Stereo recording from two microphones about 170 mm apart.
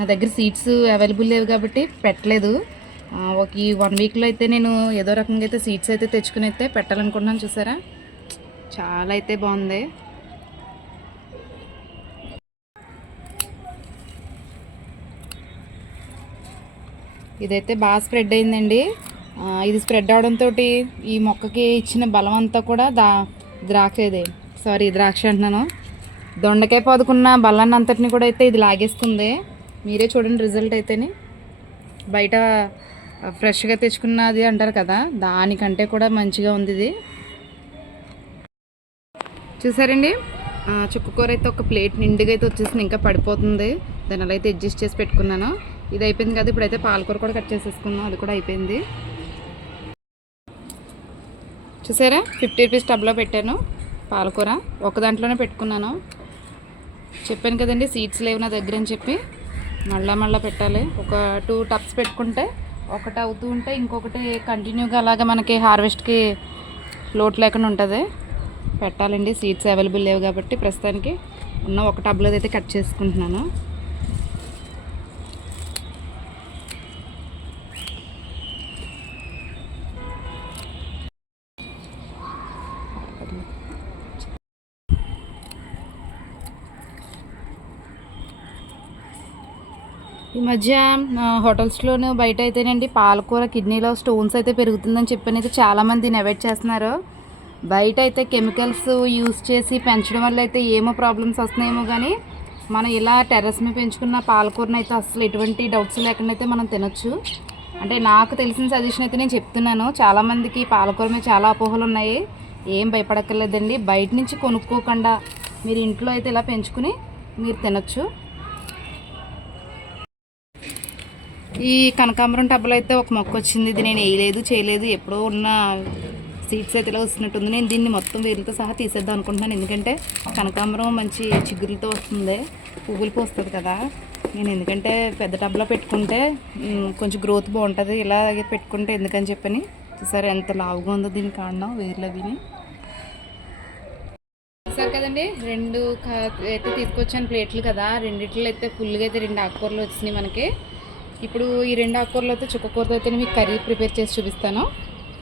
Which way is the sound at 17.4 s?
50° right (ahead or behind).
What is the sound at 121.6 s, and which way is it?
Speech, 55° left (ahead or behind).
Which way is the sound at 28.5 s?
50° right (ahead or behind).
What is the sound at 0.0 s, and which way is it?
A woman's voice, 65° right (ahead or behind).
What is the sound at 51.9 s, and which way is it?
A woman's voice, 35° right (ahead or behind).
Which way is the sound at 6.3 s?
70° right (ahead or behind).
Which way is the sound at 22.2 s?
50° right (ahead or behind).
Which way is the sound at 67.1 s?
20° right (ahead or behind).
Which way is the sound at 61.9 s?
15° right (ahead or behind).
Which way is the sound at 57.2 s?
35° right (ahead or behind).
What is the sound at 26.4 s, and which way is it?
Speech, 35° right (ahead or behind).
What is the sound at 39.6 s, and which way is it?
Speech, 65° right (ahead or behind).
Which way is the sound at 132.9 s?
45° left (ahead or behind).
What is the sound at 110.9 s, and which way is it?
A woman's voice, 25° right (ahead or behind).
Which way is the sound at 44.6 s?
60° right (ahead or behind).